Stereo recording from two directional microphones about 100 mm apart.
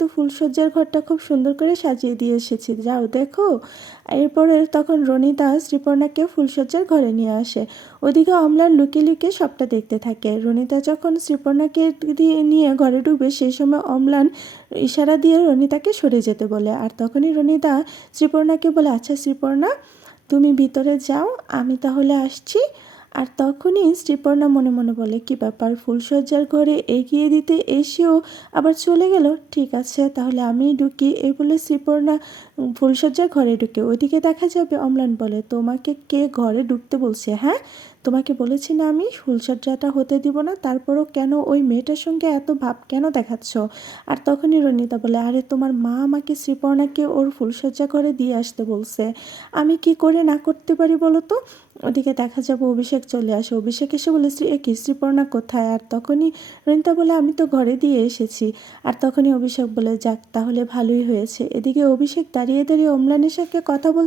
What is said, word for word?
তো ফুলসজ্জার ঘরটা খুব সুন্দর করে সাজিয়ে দিয়ে এসেছি, যাও দেখো। এরপরে তখন রনিতা শ্রীপর্ণাকে ফুলসজ্জার ঘরে নিয়ে আসে। ওদিকে অমলান লুকিয়ে লুকিয়ে সবটা দেখতে থাকে। রনিতা যখন শ্রীপর্ণাকে নিয়ে ঘরে ঢুকবে সেই সময় অমলান ইশারা দিয়ে রনিতাকে সরে যেতে বলে। আর তখনই রনিতা শ্রীপর্ণাকে বলে, আচ্ছা শ্রীপর্ণা তুমি ভিতরে যাও, আমি তাহলে আসছি। আর তখনই শ্রীপর্ণা মনে মনে বলে, কি ব্যাপার, ফুলসজ্জার ঘরে এগিয়ে দিতে এসেও আবার চলে গেল, ঠিক আছে তাহলে আমি ঢুকি। এই বলে শ্রীপর্ণা ফুলসজ্জার ঘরে ঢুকে। ওইদিকে দেখা যাবে অমলান বলে, তোমাকে কে ঘরে ঢুকতে বলছে? হ্যাঁ, তোমাকে বলেছি না আমি ফুলসজ্জাটা হতে দিব না, তারপরও কেন ওই মেয়েটার সঙ্গে এত ভাব কেন দেখাচ্ছ? আর তখনই রনিতা বলে, আরে তোমার মা আমাকে শ্রীপর্ণাকে ওর ফুলসজ্জা ঘরে দিয়ে আসতে বলছে, আমি কি করে না করতে পারি বলো তো? ওদিকে দেখা যাবে অভিষেক চলে আসে। অভিষেক এসে বলে, শ্রী কি শ্রীপর্ণা কোথায়? আর তখনই রনিতা বলে, আমি তো ঘরে দিয়ে এসেছি। আর তখনই অভিষেক বলে, যাক তাহলে ভালোই হয়েছে। এদিকে অভিষেক দাঁড়িয়ে দাঁড়িয়ে অমলানের সাথে কথা বলতে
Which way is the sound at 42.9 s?
40° right (ahead or behind).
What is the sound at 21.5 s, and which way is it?
Speech, 40° right (ahead or behind).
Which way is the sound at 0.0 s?
35° right (ahead or behind).